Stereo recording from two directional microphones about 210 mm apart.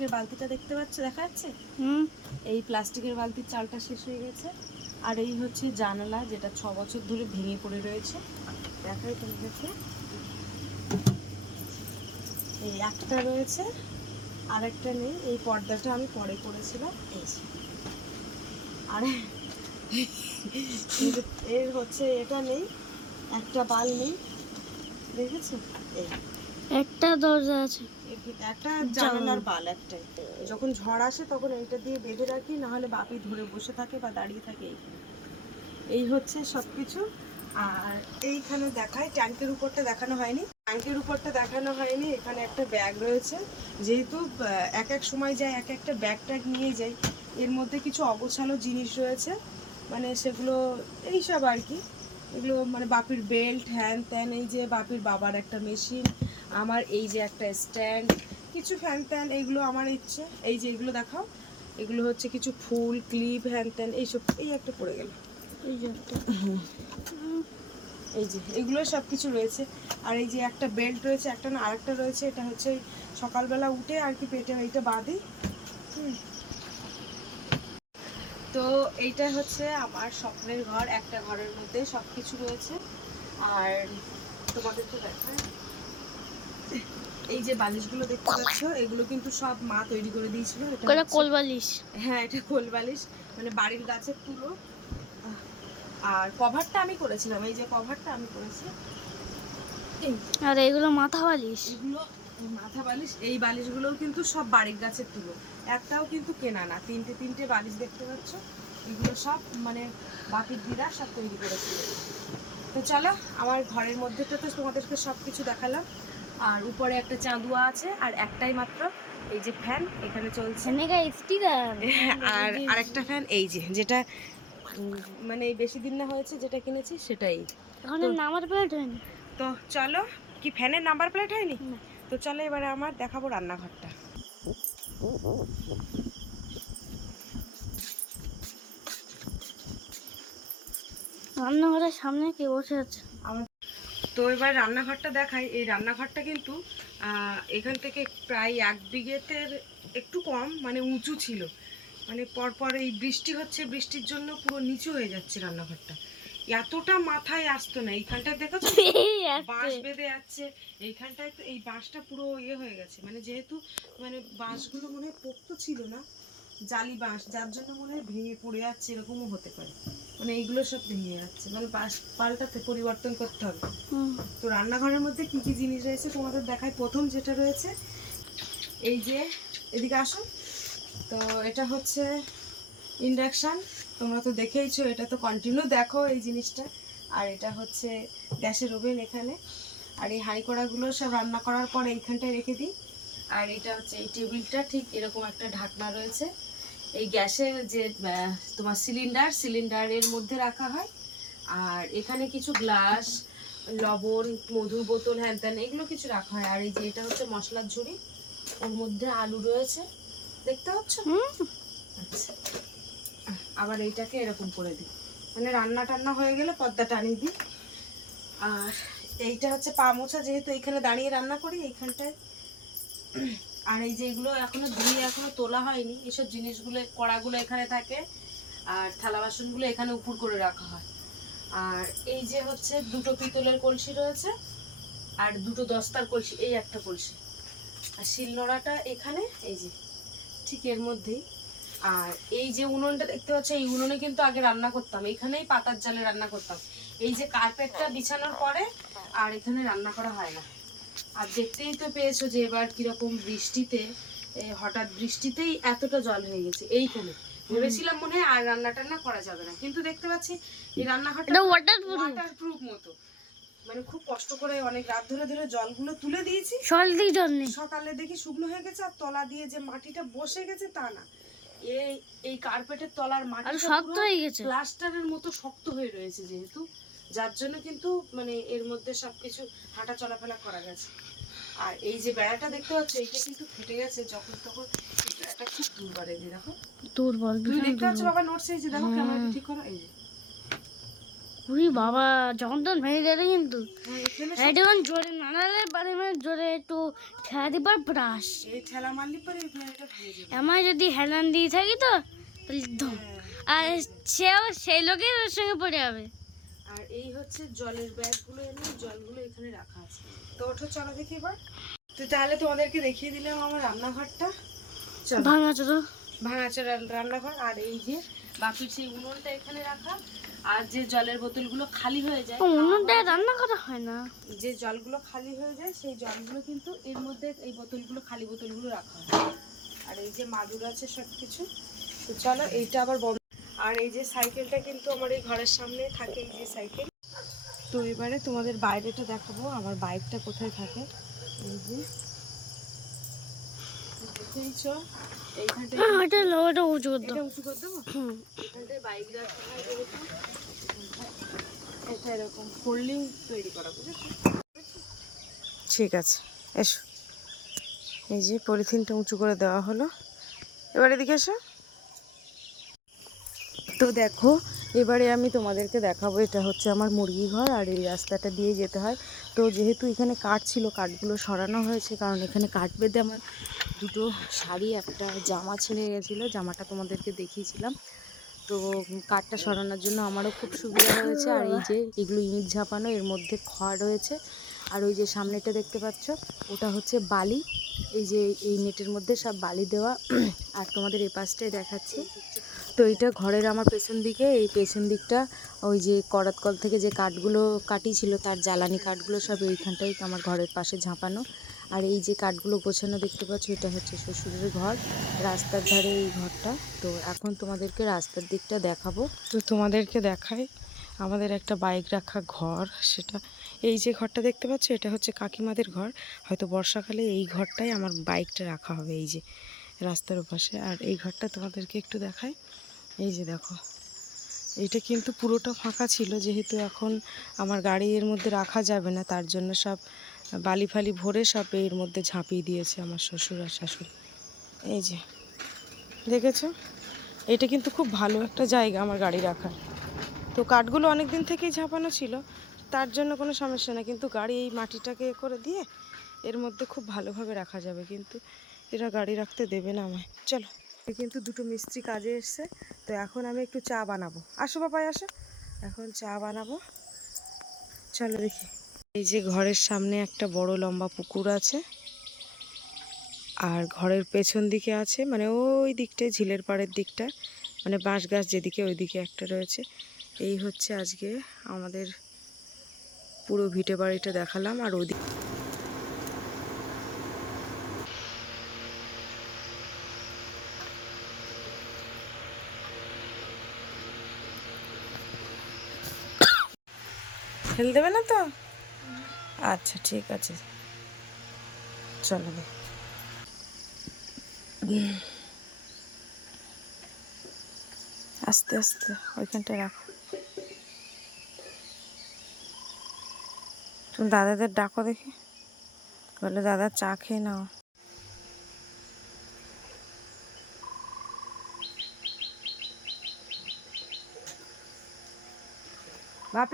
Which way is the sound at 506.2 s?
10° right (ahead or behind).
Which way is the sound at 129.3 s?
15° right (ahead or behind).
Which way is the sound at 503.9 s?
10° right (ahead or behind).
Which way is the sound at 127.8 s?
5° right (ahead or behind).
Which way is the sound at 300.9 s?
10° left (ahead or behind).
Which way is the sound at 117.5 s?
15° right (ahead or behind).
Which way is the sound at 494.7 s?
5° right (ahead or behind).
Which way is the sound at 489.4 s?
5° right (ahead or behind).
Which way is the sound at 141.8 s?
5° left (ahead or behind).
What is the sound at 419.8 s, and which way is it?
Speech, 40° left (ahead or behind).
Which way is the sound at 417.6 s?
5° right (ahead or behind).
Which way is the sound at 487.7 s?
Centre (ahead or behind).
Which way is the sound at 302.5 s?
5° right (ahead or behind).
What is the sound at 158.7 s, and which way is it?
Speech, centre (ahead or behind).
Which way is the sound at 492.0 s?
10° right (ahead or behind).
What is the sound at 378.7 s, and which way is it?
Speech, 20° left (ahead or behind).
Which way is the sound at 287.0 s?
5° left (ahead or behind).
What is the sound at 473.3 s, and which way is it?
Speech, centre (ahead or behind).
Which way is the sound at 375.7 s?
15° left (ahead or behind).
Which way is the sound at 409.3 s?
5° right (ahead or behind).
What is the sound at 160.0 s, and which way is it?
Speech, 10° right (ahead or behind).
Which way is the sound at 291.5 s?
5° left (ahead or behind).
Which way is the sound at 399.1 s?
20° left (ahead or behind).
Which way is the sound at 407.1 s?
15° left (ahead or behind).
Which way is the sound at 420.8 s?
5° right (ahead or behind).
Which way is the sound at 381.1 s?
20° left (ahead or behind).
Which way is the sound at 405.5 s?
10° left (ahead or behind).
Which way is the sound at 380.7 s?
5° left (ahead or behind).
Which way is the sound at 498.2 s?
10° right (ahead or behind).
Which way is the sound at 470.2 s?
5° right (ahead or behind).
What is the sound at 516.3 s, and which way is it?
Frog, 5° left (ahead or behind).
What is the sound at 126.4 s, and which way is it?
Speech, 25° left (ahead or behind).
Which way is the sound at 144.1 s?
10° right (ahead or behind).